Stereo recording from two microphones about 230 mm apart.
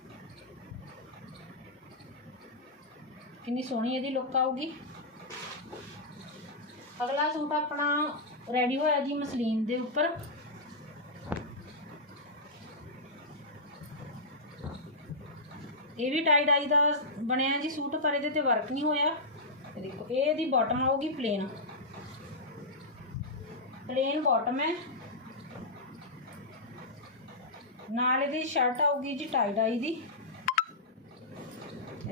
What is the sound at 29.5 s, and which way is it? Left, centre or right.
A woman's voice, right.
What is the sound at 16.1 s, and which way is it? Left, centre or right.
A woman's voice, right.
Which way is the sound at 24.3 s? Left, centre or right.
Right.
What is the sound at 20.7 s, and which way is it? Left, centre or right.
A woman's voice, right.